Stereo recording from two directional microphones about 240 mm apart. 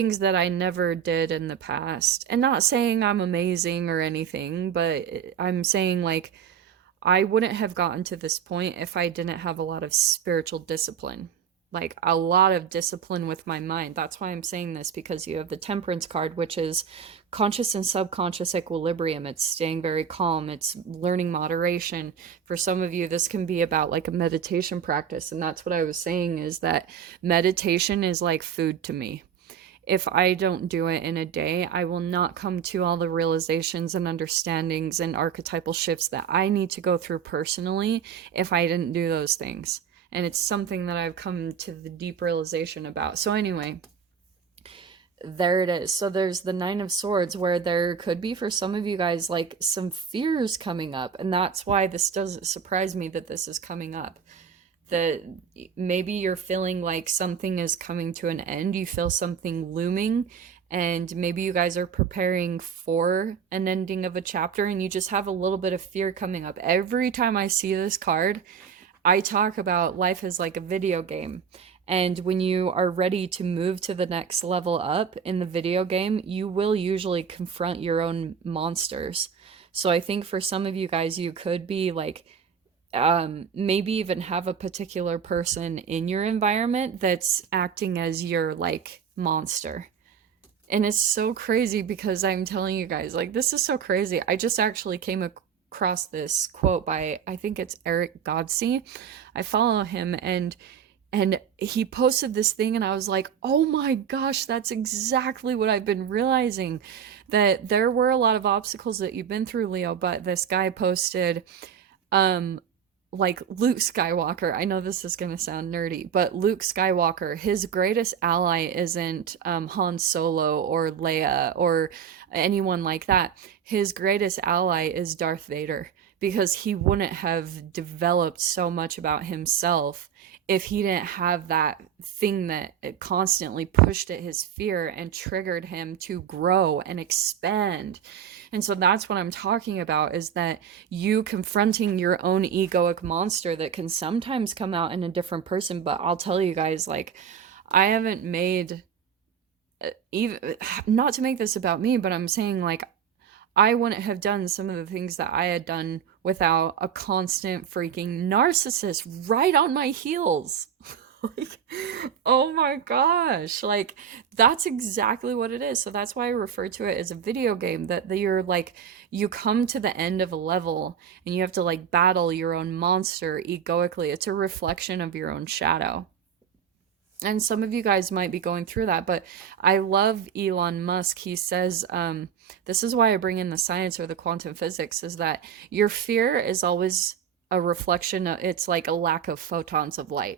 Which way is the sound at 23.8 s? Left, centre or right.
Right.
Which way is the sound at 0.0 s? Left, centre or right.
Right.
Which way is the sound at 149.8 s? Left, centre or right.
Right.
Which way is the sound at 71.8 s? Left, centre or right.
Right.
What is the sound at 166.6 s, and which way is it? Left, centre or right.
Speech, right.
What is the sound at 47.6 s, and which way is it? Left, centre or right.
Speech, centre.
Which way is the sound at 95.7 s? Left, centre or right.
Right.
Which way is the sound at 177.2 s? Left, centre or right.
Right.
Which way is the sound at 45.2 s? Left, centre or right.
Centre.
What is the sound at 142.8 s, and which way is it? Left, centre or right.
Speech, right.